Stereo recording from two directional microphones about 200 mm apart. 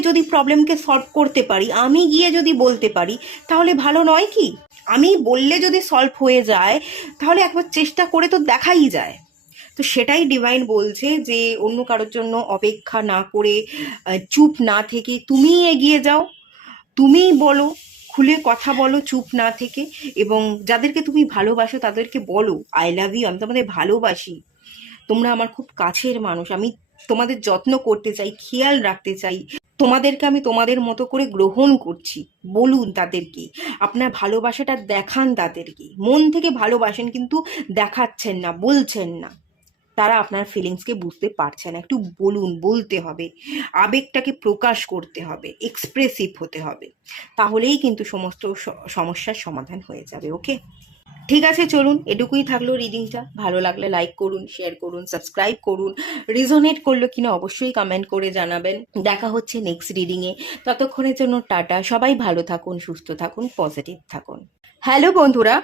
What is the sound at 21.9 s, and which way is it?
Speech, 35° right (ahead or behind).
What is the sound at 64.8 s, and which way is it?
Speech, 15° right (ahead or behind).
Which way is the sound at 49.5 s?
30° right (ahead or behind).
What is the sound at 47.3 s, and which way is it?
Speech, 25° right (ahead or behind).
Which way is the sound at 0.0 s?
30° right (ahead or behind).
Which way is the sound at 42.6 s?
45° right (ahead or behind).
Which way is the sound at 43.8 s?
40° right (ahead or behind).